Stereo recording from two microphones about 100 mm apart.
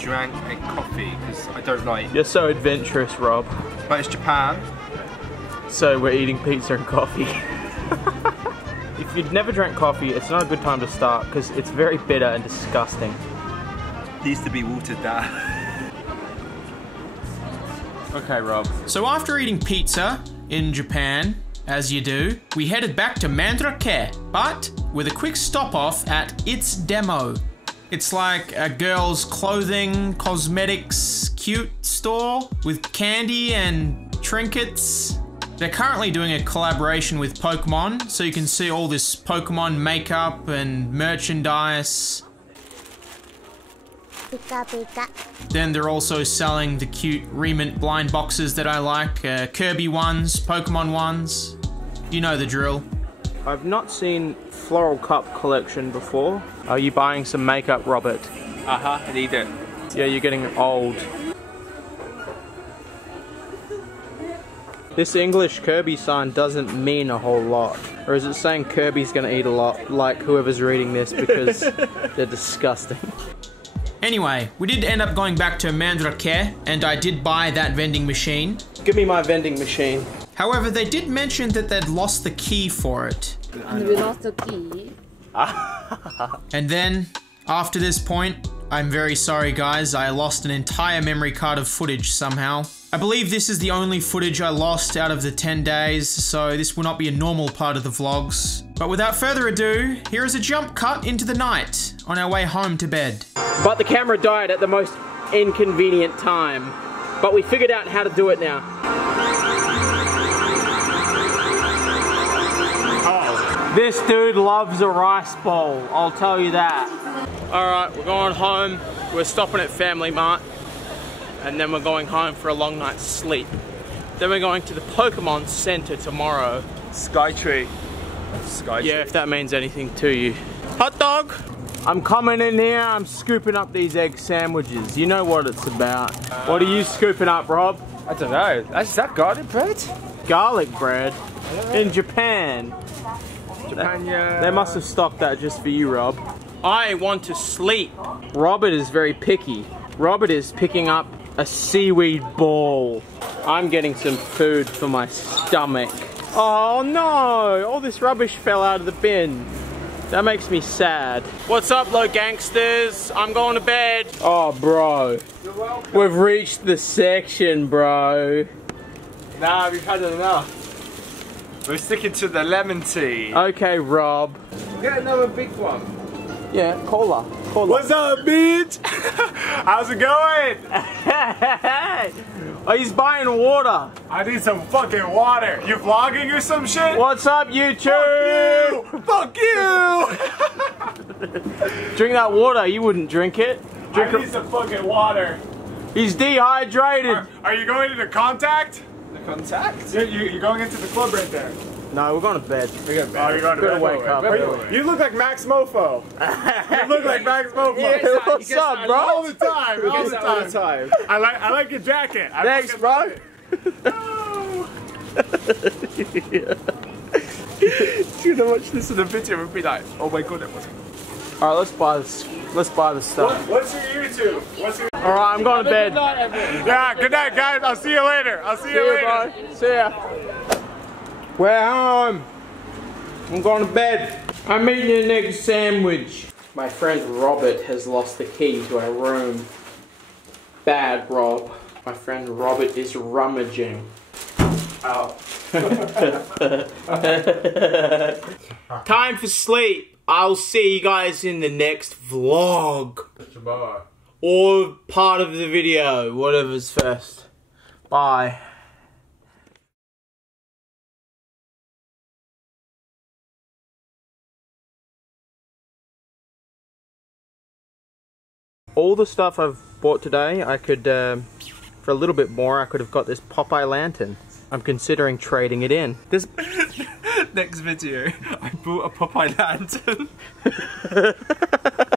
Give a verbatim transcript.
Drank a coffee because I don't like. You're so adventurous, Rob. But it's Japan. So we're eating pizza and coffee. If you've never drank coffee, it's not a good time to start because it's very bitter and disgusting. It needs to be watered down. Okay, Rob. So after eating pizza in Japan, as you do, we headed back to Mandrake, but with a quick stop off at It's Demo. It's like a girl's clothing, cosmetics, cute store with candy and trinkets. They're currently doing a collaboration with Pokemon, so you can see all this Pokemon makeup and merchandise. Pika, pika. Then they're also selling the cute Remint blind boxes that I like, uh, Kirby ones, Pokemon ones. You know the drill. I've not seen Floral Cup collection before. Are you buying some makeup, Robert? Uh-huh, I need it. Yeah, you're getting old. This English Kirby sign doesn't mean a whole lot. Or is it saying Kirby's gonna eat a lot, like whoever's reading this, because they're disgusting. Anyway, we did end up going back to Mandrake, and I did buy that vending machine. Give me my vending machine. However, they did mention that they'd lost the key for it. And we lost the key. And then, after this point, I'm very sorry guys, I lost an entire memory card of footage somehow. I believe this is the only footage I lost out of the ten days, so this will not be a normal part of the vlogs. But without further ado, here is a jump cut into the night, on our way home to bed. But the camera died at the most inconvenient time. But we figured out how to do it now. Oh. This dude loves a rice bowl, I'll tell you that. Alright, we're going home. We're stopping at Family Mart. And then we're going home for a long night's sleep. Then we're going to the Pokemon Center tomorrow. Skytree. Skytree. Yeah, if that means anything to you. Hot dog! I'm coming in here, I'm scooping up these egg sandwiches. You know what it's about. Uh, what are you scooping up, Rob? I don't know. Is that garlic bread? Garlic bread? In Japan. Japan, yeah. They must have stocked that just for you, Rob. I want to sleep. Robert is very picky. Robert is picking up a seaweed ball. I'm getting some food for my stomach. Oh no! All this rubbish fell out of the bin. That makes me sad. What's up, low gangsters? I'm going to bed. Oh, bro. You're welcome. We've reached the section, bro. Nah, we've had enough. We're sticking to the lemon tea. Okay, Rob. Get another big one. Yeah, cola. Cola. What's up, bitch? How's it going? Hey! Oh, he's buying water. I need some fucking water. You vlogging or some shit? What's up, YouTube? Fuck you! Fuck you! Drink that water. You wouldn't drink it. Drink I need some fucking water. He's dehydrated. Are, are you going into contact? The contact? You're, you're going into the club right there. No, we're going to bed. We're going to bed. Oh, you're going to bed. Wake up. Wait, you look like Max Mofo. You look like Max Mofo. Yeah, what's up, bro? All the time. All the time. All the time. I like, I like your jacket. I Thanks, bro. No. You're gonna watch this in the video and be like, oh my god, it wasn't. All right, let's buy this. Let's buy the stuff. What, what's your YouTube? What's your? All right, I'm going to bed. Good night, everyone. Yeah, good night, guys. I'll see you later. I'll see, see you, you later. Bro. See ya. We're home. I'm going to bed. I'm eating an egg sandwich. My friend Robert has lost the key to our room. Bad, Rob. My friend Robert is rummaging. Oh. Time for sleep. I'll see you guys in the next vlog. Bye. Or part of the video, whatever's first. Bye. All the stuff I've bought today, I could, um, for a little bit more, I could have got this Popeye lantern. I'm considering trading it in. This next video, I bought a Popeye lantern.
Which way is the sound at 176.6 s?
50° right (ahead or behind).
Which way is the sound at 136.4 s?
5° left (ahead or behind).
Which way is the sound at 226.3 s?
Centre (ahead or behind).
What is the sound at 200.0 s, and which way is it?
Speech, 10° right (ahead or behind).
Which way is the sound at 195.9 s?
Centre (ahead or behind).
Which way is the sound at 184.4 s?
25° right (ahead or behind).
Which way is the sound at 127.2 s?
15° left (ahead or behind).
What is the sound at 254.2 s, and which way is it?
A man's voice, 5° right (ahead or behind).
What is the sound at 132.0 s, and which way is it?
Speech, 35° left (ahead or behind).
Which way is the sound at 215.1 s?
5° left (ahead or behind).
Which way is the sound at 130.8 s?
15° right (ahead or behind).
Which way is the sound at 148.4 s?
10° left (ahead or behind).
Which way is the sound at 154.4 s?
15° left (ahead or behind).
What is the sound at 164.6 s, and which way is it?
Speech, 25° left (ahead or behind).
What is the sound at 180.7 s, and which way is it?
Speech, 30° left (ahead or behind).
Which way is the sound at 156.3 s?
10° left (ahead or behind).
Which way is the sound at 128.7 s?
10° right (ahead or behind).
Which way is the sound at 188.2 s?
Centre (ahead or behind).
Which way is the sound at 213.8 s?
5° left (ahead or behind).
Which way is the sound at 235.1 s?
Centre (ahead or behind).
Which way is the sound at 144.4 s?
25° left (ahead or behind).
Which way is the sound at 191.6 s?
Centre (ahead or behind).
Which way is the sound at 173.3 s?
25° left (ahead or behind).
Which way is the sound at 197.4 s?
5° right (ahead or behind).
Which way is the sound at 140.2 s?
20° left (ahead or behind).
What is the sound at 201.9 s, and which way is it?
A man's voice, 40° right (ahead or behind).